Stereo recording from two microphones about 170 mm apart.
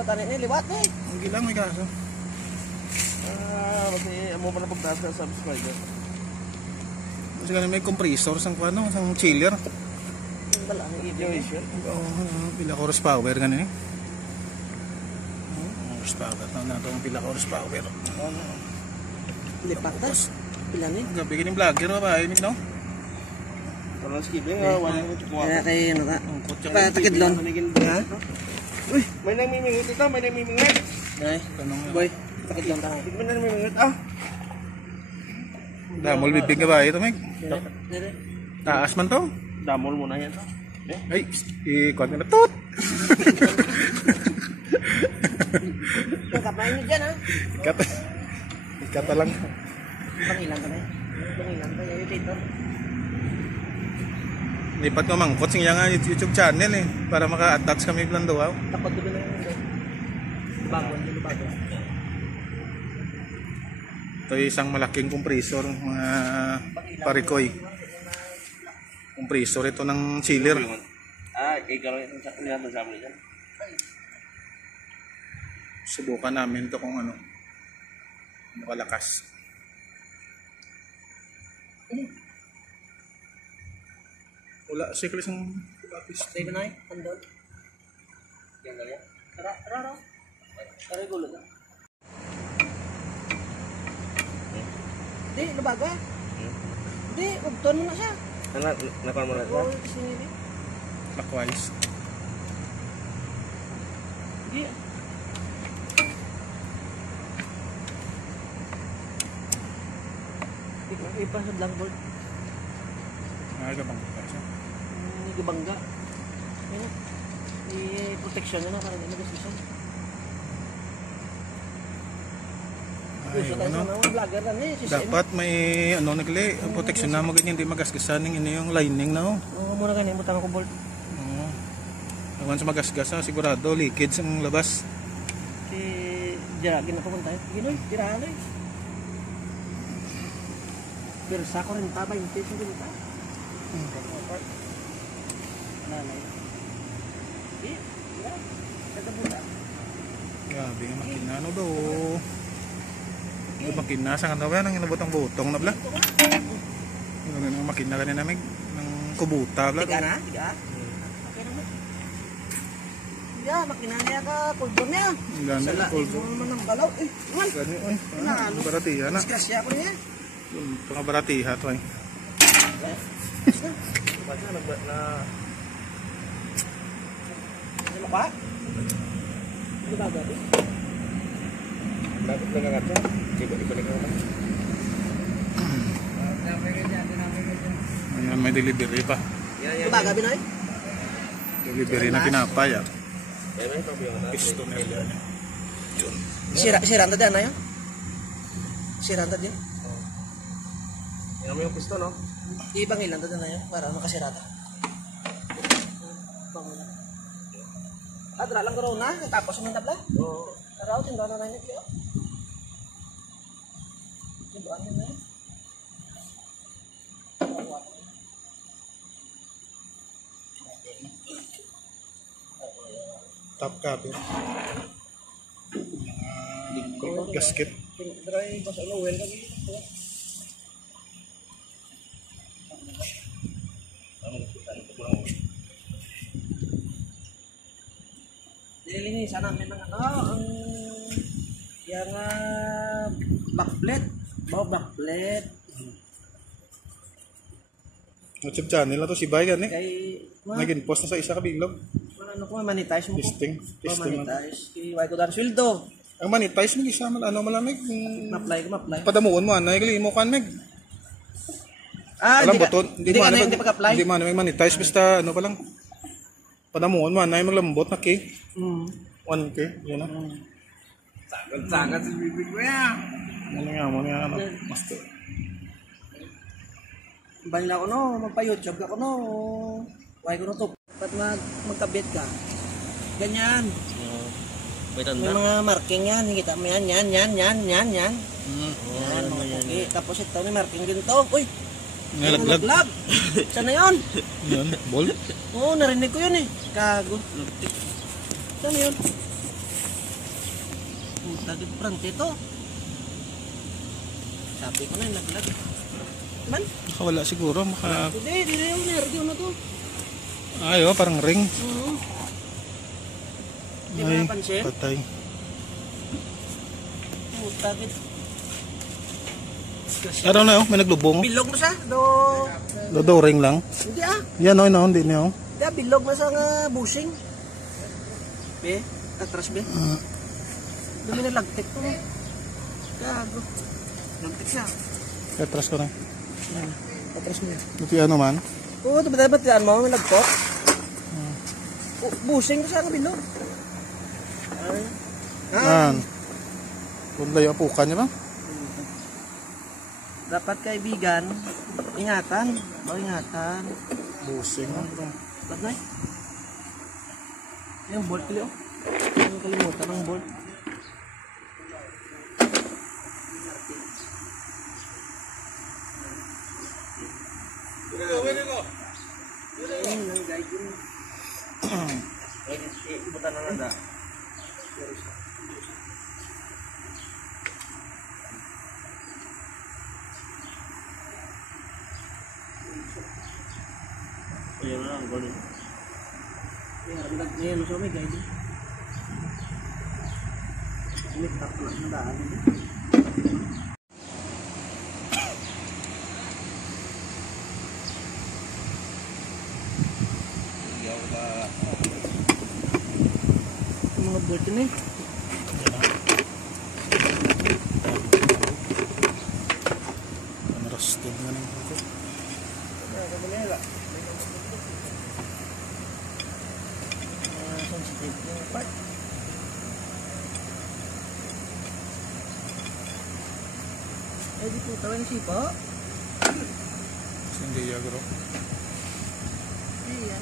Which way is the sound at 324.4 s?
10° left (ahead or behind).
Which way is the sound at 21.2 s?
Centre (ahead or behind).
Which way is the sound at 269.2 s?
5° right (ahead or behind).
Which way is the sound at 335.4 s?
10° left (ahead or behind).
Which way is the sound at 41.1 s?
15° left (ahead or behind).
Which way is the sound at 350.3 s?
10° left (ahead or behind).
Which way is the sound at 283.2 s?
20° right (ahead or behind).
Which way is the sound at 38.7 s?
10° left (ahead or behind).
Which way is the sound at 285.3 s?
45° right (ahead or behind).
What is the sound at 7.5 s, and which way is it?
Speech, 25° right (ahead or behind).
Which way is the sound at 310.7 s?
5° left (ahead or behind).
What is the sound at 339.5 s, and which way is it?
Speech, 70° left (ahead or behind).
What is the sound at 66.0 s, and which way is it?
A man's voice, centre (ahead or behind).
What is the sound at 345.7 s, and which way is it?
Speech, centre (ahead or behind).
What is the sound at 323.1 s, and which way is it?
Speech, centre (ahead or behind).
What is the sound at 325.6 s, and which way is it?
A man's voice, 15° right (ahead or behind).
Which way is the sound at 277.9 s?
15° left (ahead or behind).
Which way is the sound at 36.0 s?
10° left (ahead or behind).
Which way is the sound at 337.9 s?
Centre (ahead or behind).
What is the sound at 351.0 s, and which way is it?
Speech, 5° right (ahead or behind).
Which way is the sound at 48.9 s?
Centre (ahead or behind).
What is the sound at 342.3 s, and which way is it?
Speech, 75° left (ahead or behind).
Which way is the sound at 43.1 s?
5° left (ahead or behind).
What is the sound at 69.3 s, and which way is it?
Speech, centre (ahead or behind).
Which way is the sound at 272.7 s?
10° left (ahead or behind).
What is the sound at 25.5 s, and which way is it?
A man's voice, 80° left.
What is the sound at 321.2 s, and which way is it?
Speech, centre (ahead or behind).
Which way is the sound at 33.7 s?
55° left (ahead or behind).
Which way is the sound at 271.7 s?
10° right (ahead or behind).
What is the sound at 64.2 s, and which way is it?
A man's voice, 10° left (ahead or behind).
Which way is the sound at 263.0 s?
15° left (ahead or behind).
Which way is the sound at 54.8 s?
Centre (ahead or behind).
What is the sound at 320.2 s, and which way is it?
A man's voice, 20° left (ahead or behind).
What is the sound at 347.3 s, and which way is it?
Speech, 10° left (ahead or behind).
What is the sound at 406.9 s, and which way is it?
Crushing, 50° right (ahead or behind).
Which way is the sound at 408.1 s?
45° right (ahead or behind).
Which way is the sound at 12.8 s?
20° right (ahead or behind).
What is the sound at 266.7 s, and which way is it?
A man's voice, 10° left (ahead or behind).